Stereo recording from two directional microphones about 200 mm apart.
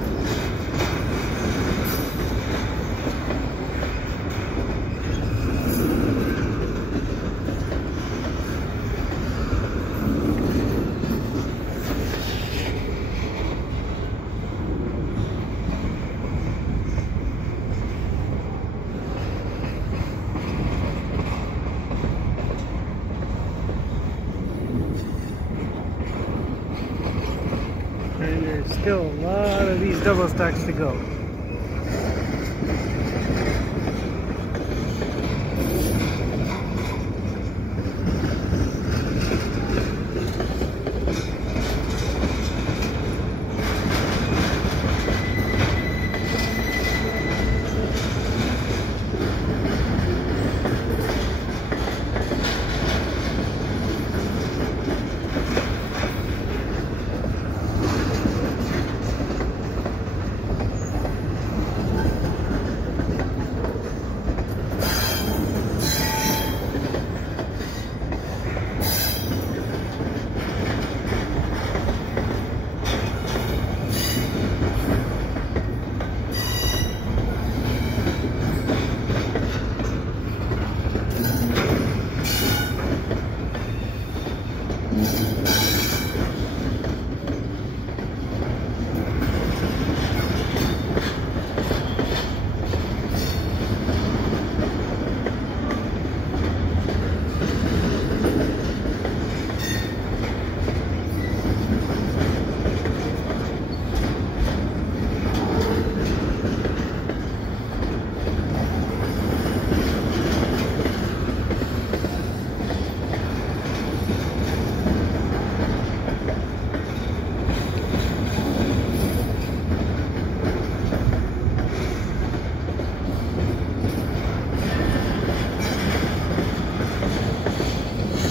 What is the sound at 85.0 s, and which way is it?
Vehicle, 20° left (ahead or behind).